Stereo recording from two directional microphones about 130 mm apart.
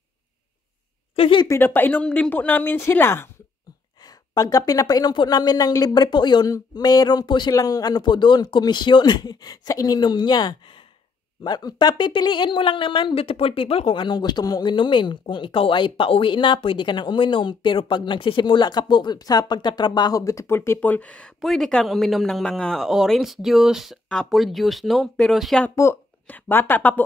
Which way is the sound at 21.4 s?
Centre (ahead or behind).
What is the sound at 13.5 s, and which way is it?
Speech, 50° left (ahead or behind).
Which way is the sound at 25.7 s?
20° left (ahead or behind).